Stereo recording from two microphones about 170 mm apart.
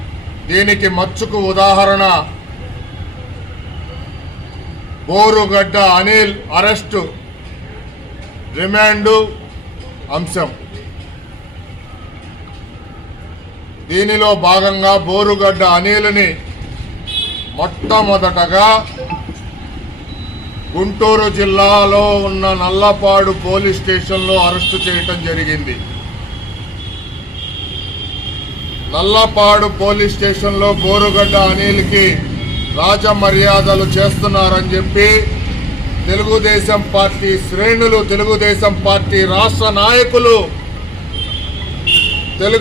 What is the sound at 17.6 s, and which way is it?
A man's voice, 30° left (ahead or behind).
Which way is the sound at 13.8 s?
30° left (ahead or behind).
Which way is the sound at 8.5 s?
25° left (ahead or behind).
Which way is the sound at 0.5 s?
35° left (ahead or behind).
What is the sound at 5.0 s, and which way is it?
A man's voice, 35° left (ahead or behind).